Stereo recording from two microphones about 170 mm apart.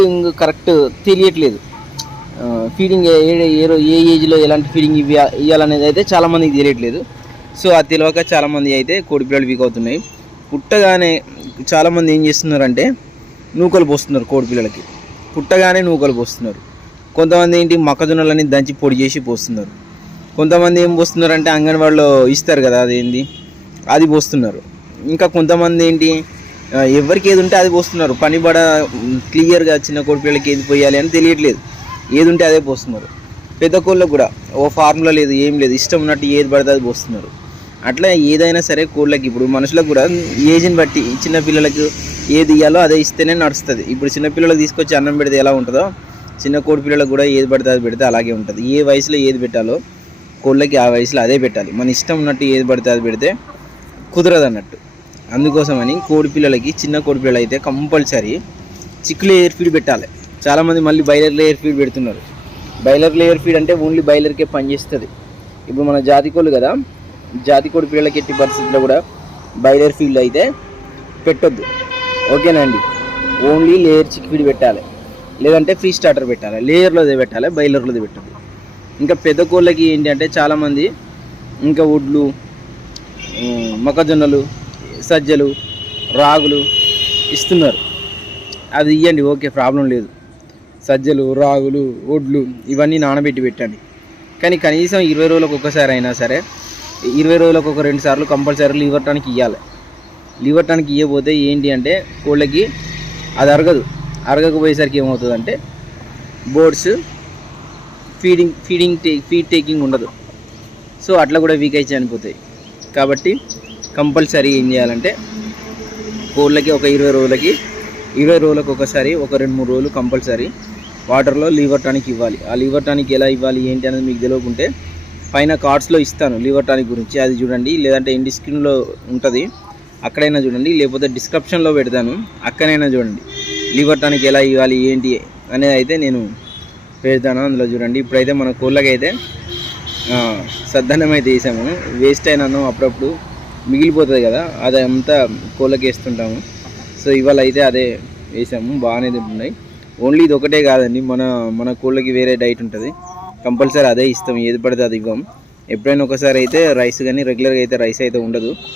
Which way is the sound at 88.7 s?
5° left (ahead or behind).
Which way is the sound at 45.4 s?
10° left (ahead or behind).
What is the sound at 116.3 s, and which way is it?
Speech, 10° left (ahead or behind).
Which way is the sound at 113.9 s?
5° left (ahead or behind).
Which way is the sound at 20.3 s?
5° left (ahead or behind).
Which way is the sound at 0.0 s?
Centre (ahead or behind).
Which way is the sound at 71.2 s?
15° left (ahead or behind).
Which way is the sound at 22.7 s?
5° left (ahead or behind).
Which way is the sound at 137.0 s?
10° left (ahead or behind).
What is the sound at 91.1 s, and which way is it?
A man's voice, 5° left (ahead or behind).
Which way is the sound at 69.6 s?
15° left (ahead or behind).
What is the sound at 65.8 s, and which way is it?
Speech, 15° left (ahead or behind).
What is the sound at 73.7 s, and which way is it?
Speech, 10° left (ahead or behind).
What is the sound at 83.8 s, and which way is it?
Speech, centre (ahead or behind).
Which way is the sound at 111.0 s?
5° left (ahead or behind).